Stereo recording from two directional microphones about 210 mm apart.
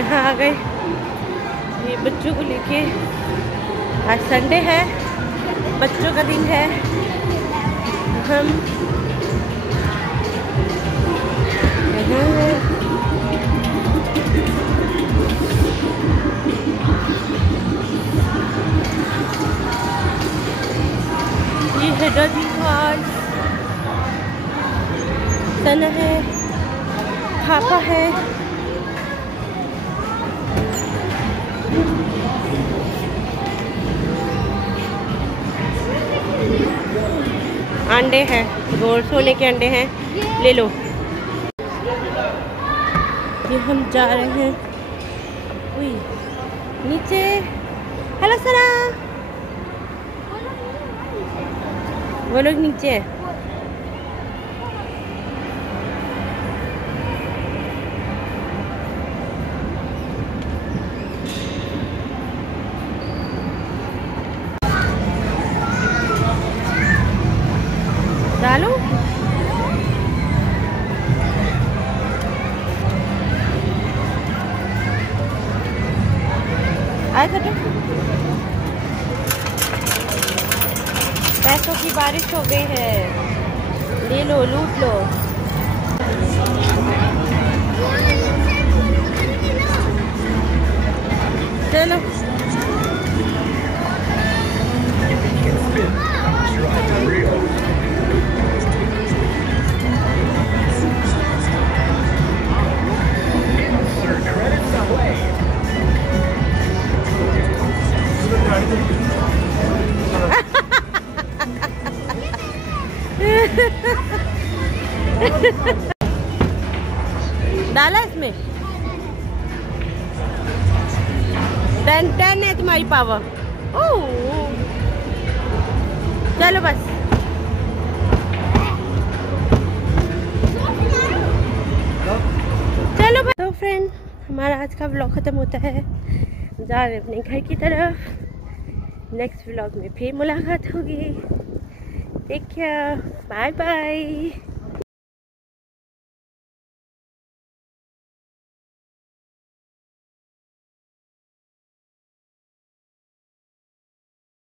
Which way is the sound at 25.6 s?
20° right (ahead or behind).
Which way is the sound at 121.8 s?
20° right (ahead or behind).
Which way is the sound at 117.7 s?
15° right (ahead or behind).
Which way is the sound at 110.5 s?
15° right (ahead or behind).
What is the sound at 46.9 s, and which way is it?
Speech, 10° right (ahead or behind).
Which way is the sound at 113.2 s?
15° right (ahead or behind).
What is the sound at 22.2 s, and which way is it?
Speech, 5° right (ahead or behind).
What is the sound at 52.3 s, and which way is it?
Speech, 10° right (ahead or behind).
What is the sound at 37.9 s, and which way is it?
A woman's voice, centre (ahead or behind).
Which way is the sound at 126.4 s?
10° right (ahead or behind).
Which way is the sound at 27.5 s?
15° right (ahead or behind).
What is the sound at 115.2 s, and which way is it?
Speech, centre (ahead or behind).